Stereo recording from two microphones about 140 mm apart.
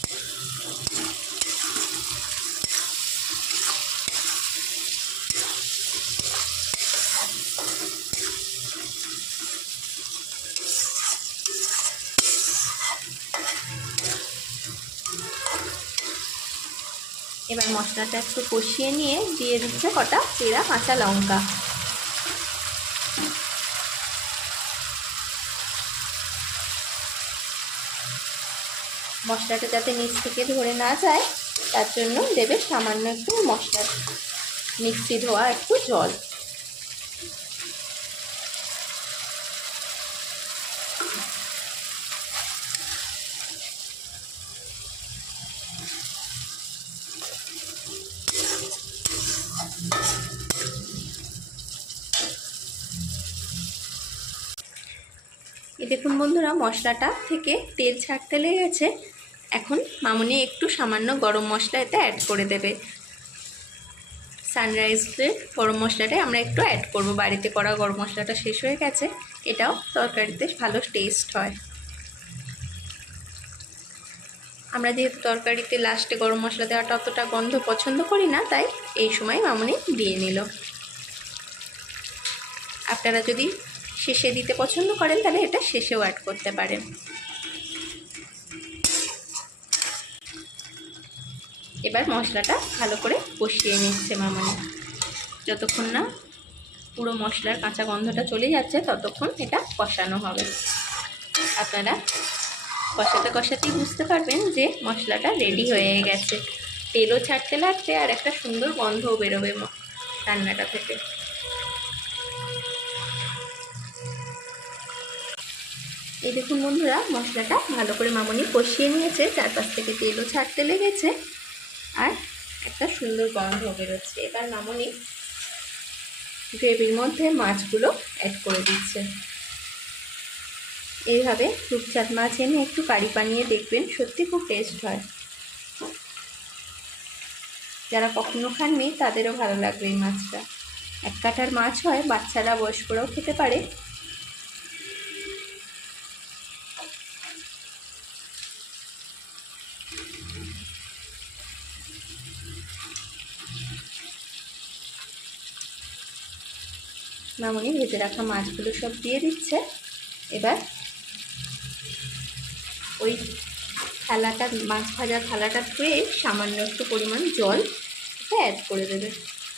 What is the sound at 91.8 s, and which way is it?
Speech, 20° right (ahead or behind).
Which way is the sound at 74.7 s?
10° right (ahead or behind).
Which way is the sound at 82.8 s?
10° right (ahead or behind).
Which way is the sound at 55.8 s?
15° right (ahead or behind).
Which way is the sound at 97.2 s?
10° right (ahead or behind).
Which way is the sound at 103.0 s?
10° right (ahead or behind).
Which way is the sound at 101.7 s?
15° right (ahead or behind).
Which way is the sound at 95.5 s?
10° right (ahead or behind).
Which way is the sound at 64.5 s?
10° right (ahead or behind).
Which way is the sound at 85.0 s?
15° right (ahead or behind).